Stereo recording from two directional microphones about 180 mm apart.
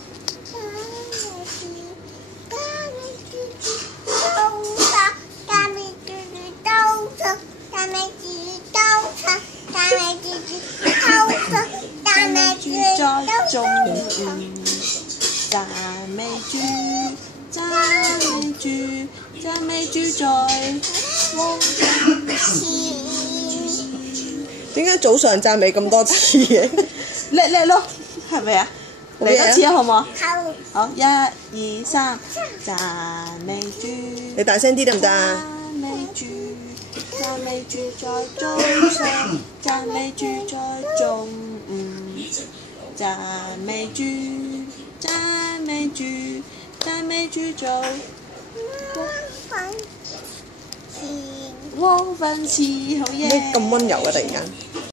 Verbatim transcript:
在中午，讚美主，讚美主，讚美主在我心。點解早上讚美咁多次嘅？叻叻咯，係咪啊？嚟多次啊，好唔好？好。好，一、二、三，讚美主。你大聲啲得唔得啊？讚美主，讚美主在早上，讚美主在中午。讚美主，讚美主，讚美主就汪分次，好嘢！咩咁溫柔啊？突然間。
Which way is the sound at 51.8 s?
25° left (ahead or behind).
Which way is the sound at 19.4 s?
20° left (ahead or behind).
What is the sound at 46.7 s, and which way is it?
Child singing, 25° left (ahead or behind).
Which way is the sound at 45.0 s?
25° left (ahead or behind).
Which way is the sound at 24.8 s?
35° right (ahead or behind).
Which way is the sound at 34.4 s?
45° right (ahead or behind).